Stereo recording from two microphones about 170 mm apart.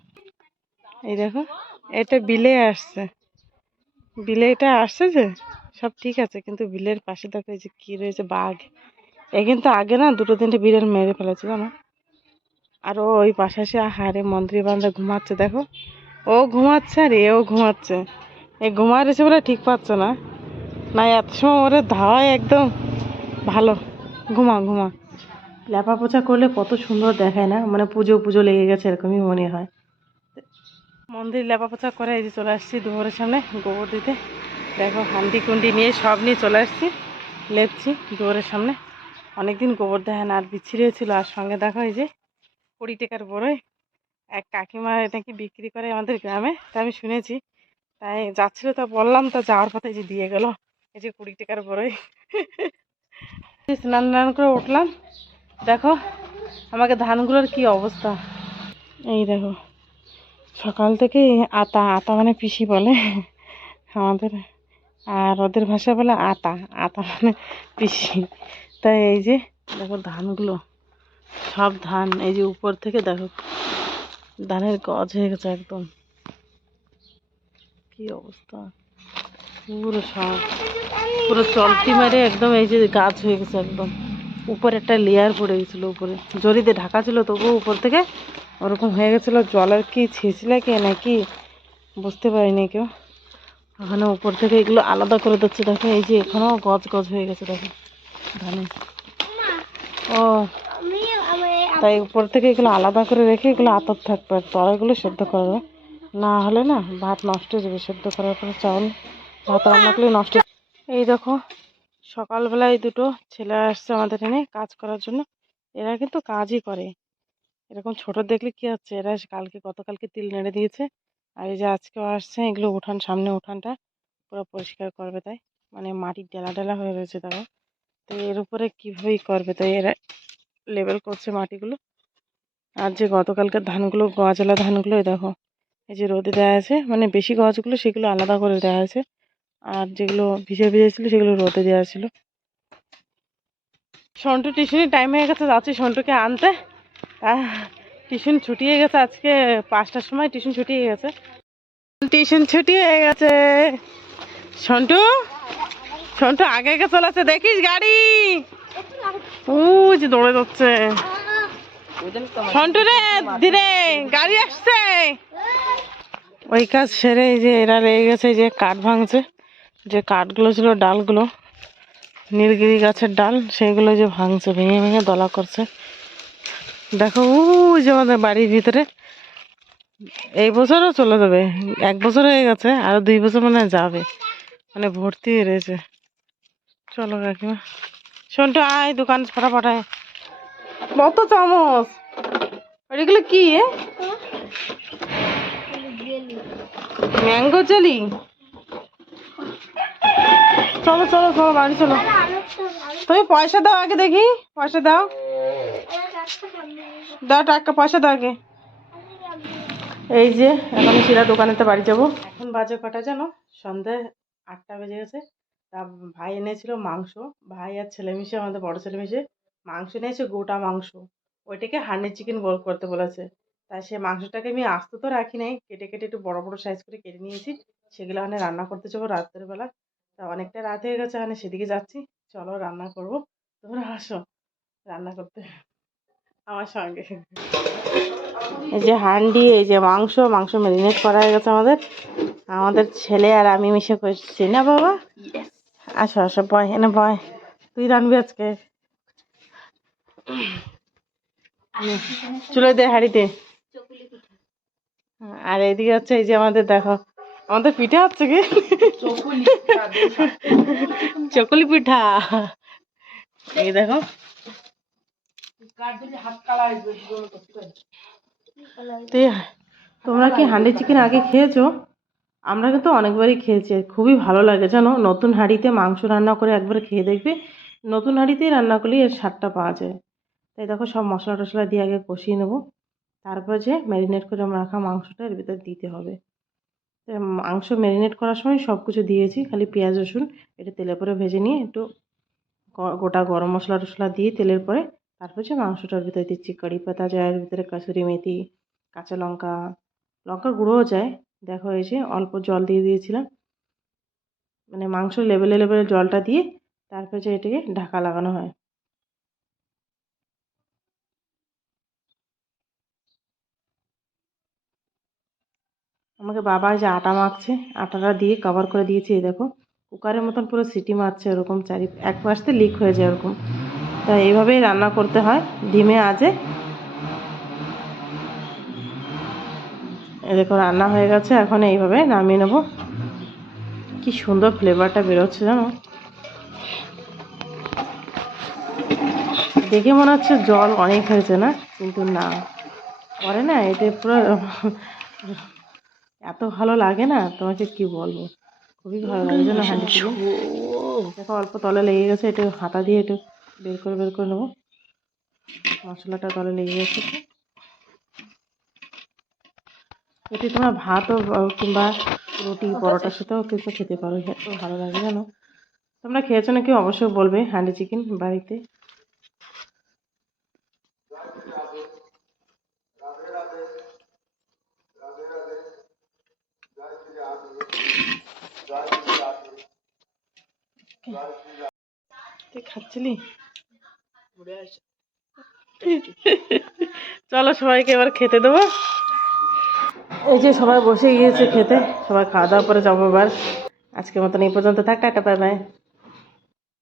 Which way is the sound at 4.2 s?
Centre (ahead or behind).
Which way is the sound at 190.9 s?
10° left (ahead or behind).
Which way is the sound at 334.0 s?
Centre (ahead or behind).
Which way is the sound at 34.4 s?
75° left (ahead or behind).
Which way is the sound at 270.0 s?
15° right (ahead or behind).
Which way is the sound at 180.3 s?
Centre (ahead or behind).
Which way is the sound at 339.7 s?
5° left (ahead or behind).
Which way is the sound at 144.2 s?
Centre (ahead or behind).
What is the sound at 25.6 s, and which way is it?
Speech, 10° right (ahead or behind).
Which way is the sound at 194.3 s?
10° left (ahead or behind).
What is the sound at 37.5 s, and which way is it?
Speech, 20° right (ahead or behind).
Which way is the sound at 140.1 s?
Centre (ahead or behind).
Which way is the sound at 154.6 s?
25° left (ahead or behind).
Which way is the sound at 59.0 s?
5° left (ahead or behind).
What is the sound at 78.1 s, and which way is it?
Speech, 5° left (ahead or behind).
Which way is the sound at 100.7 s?
60° right (ahead or behind).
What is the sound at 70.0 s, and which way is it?
Speech, 10° left (ahead or behind).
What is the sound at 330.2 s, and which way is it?
A woman's voice, 5° right (ahead or behind).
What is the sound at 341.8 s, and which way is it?
Speech, 20° left (ahead or behind).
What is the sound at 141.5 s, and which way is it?
Speech, centre (ahead or behind).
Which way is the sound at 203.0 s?
10° left (ahead or behind).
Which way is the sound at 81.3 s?
Centre (ahead or behind).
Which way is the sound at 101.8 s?
5° left (ahead or behind).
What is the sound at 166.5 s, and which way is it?
Speech, 5° left (ahead or behind).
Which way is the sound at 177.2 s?
20° right (ahead or behind).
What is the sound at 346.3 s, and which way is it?
Speech, 5° right (ahead or behind).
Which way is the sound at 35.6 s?
Centre (ahead or behind).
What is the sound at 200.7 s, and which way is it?
Speech, 15° left (ahead or behind).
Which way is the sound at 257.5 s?
10° right (ahead or behind).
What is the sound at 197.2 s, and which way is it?
Speech, centre (ahead or behind).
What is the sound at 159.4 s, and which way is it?
Speech, 15° left (ahead or behind).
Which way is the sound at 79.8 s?
Centre (ahead or behind).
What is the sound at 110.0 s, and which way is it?
Speech, 5° left (ahead or behind).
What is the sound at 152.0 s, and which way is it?
Speech, 20° left (ahead or behind).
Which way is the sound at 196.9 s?
15° left (ahead or behind).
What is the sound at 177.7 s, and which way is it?
Speech, centre (ahead or behind).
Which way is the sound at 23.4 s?
Centre (ahead or behind).